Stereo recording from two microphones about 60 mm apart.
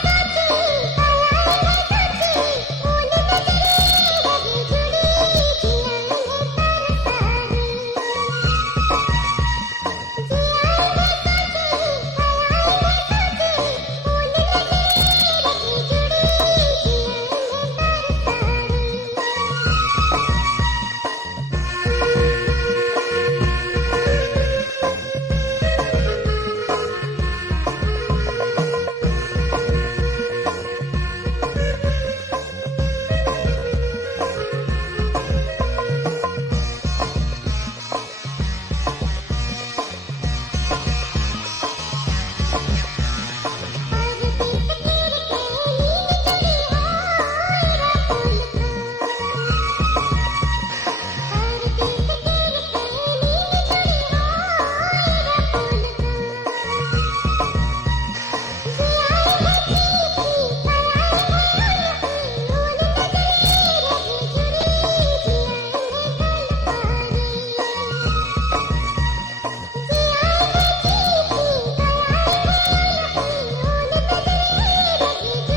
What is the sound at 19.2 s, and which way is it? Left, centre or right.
Music, right.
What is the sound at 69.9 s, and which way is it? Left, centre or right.
Music, right.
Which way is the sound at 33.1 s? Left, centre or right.
Right.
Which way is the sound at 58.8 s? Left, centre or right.
Right.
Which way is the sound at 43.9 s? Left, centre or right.
Right.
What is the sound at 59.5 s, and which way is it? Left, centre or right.
Music, right.